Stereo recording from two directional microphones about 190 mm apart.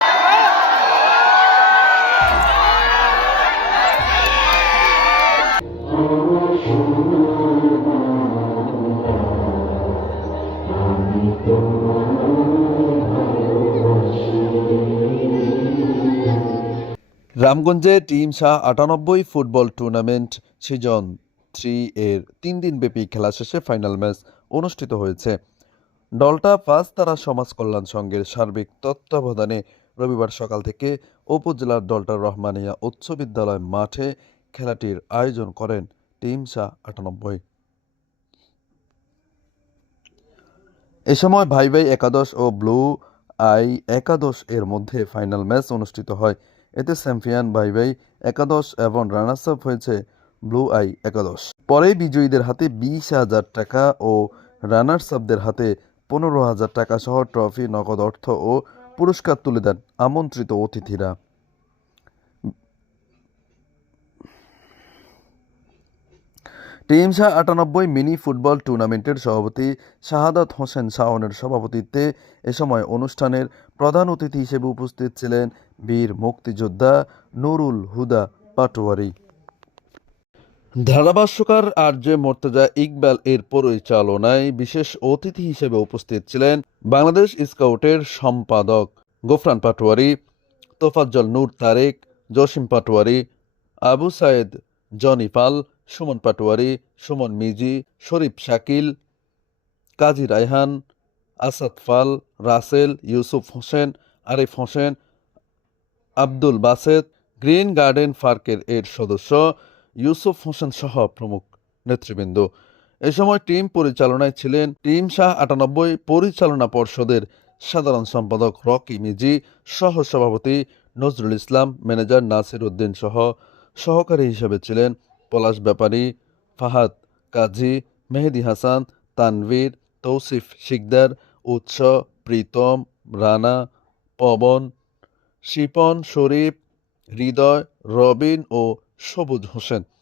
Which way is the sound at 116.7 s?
35° left (ahead or behind).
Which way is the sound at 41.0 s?
25° left (ahead or behind).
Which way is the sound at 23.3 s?
30° left (ahead or behind).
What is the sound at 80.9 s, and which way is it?
Speech, 40° left (ahead or behind).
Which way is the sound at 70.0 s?
20° left (ahead or behind).